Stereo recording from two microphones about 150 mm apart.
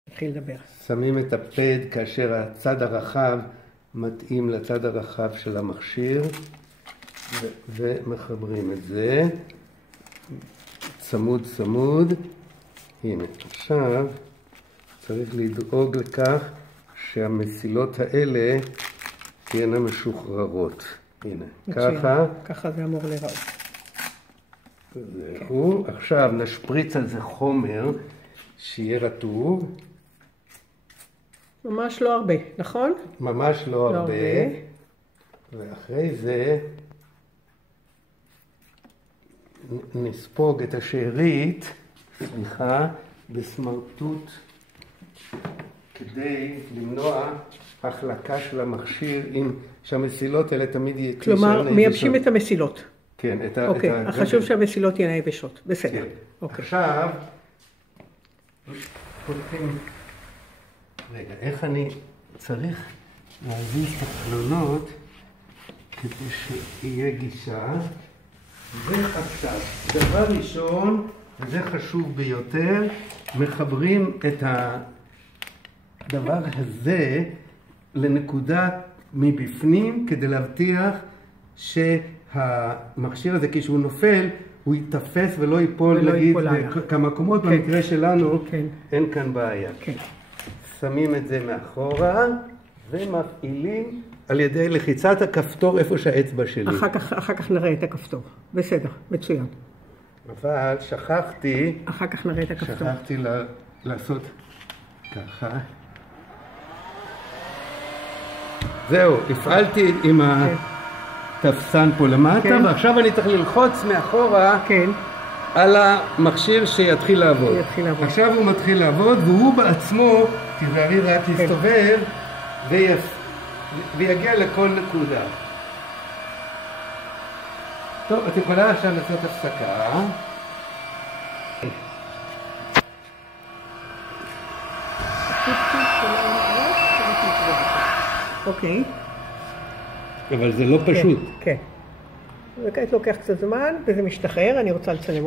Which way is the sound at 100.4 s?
20° left (ahead or behind).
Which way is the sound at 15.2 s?
25° left (ahead or behind).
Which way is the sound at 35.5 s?
25° left (ahead or behind).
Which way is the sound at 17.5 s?
20° left (ahead or behind).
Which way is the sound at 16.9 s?
20° left (ahead or behind).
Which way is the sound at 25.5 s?
15° left (ahead or behind).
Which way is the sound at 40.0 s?
30° left (ahead or behind).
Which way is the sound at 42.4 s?
35° left (ahead or behind).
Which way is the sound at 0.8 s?
35° left (ahead or behind).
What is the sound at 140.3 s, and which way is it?
Speech, 60° left (ahead or behind).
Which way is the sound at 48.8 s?
30° left (ahead or behind).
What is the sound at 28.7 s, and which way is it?
Speech, 40° left (ahead or behind).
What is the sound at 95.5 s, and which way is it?
A man's voice, 35° left (ahead or behind).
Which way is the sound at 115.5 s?
40° left (ahead or behind).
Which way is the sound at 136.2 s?
25° right (ahead or behind).